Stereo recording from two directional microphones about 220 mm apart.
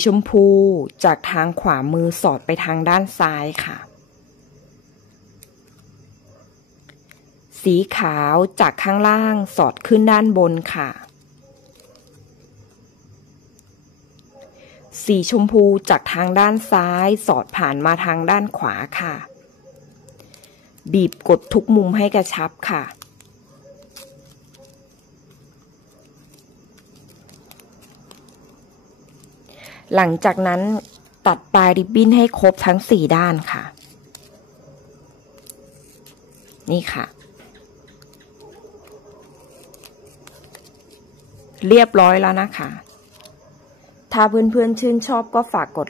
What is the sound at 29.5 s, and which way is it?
Speech, centre (ahead or behind).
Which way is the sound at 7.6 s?
30° left (ahead or behind).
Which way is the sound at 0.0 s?
35° left (ahead or behind).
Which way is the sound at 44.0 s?
15° left (ahead or behind).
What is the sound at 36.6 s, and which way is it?
Speech, 40° left (ahead or behind).